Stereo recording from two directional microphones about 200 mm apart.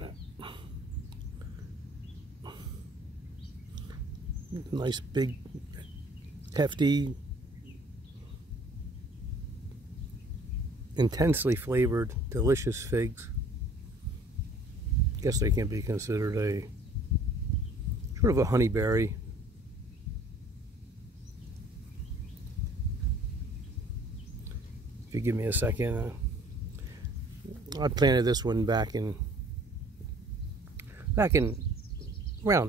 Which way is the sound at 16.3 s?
15° right (ahead or behind).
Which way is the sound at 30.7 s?
15° right (ahead or behind).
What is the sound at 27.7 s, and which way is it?
Speech, 20° right (ahead or behind).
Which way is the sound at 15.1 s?
15° right (ahead or behind).